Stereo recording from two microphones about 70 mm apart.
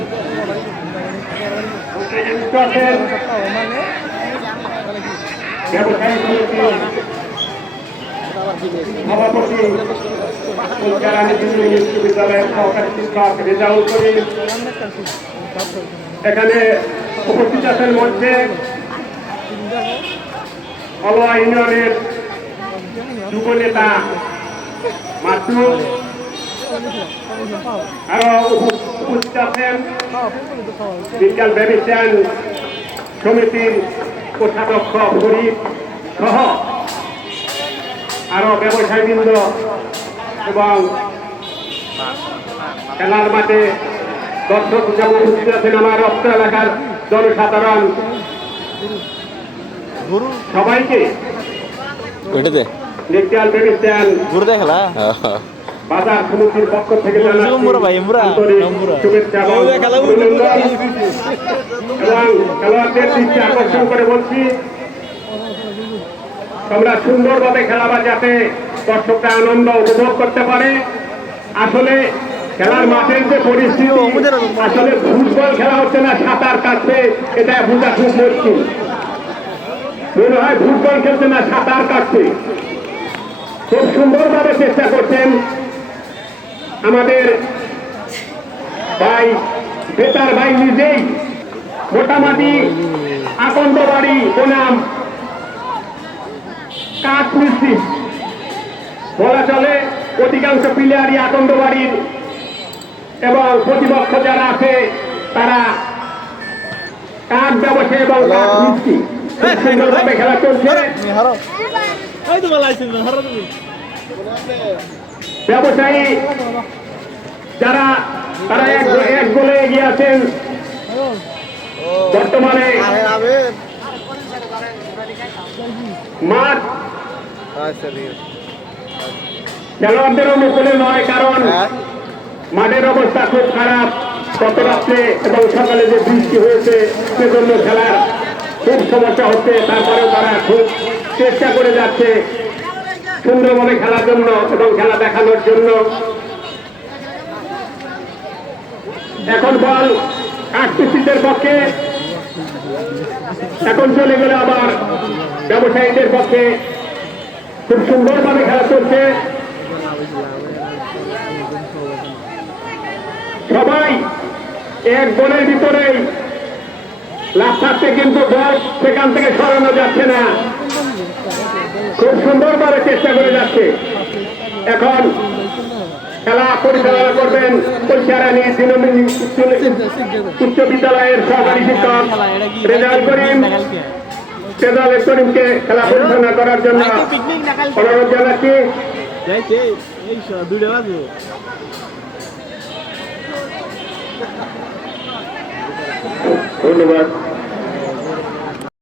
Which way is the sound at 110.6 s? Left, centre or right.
Left.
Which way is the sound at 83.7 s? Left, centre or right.
Centre.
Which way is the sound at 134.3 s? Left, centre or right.
Centre.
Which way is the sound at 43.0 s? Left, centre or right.
Centre.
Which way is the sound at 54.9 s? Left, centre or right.
Left.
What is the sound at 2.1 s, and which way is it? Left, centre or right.
Speech, centre.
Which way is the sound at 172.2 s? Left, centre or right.
Centre.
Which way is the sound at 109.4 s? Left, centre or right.
Left.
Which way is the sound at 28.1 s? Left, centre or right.
Centre.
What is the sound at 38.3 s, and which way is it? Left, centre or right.
Speech, centre.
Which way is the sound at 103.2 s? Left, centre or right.
Centre.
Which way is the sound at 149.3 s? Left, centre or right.
Centre.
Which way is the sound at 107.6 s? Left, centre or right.
Centre.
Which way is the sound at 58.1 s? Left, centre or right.
Left.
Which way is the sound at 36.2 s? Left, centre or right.
Centre.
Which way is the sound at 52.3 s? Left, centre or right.
Left.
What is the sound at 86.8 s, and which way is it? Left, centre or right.
A man's voice, centre.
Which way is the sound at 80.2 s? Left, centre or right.
Centre.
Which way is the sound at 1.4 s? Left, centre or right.
Left.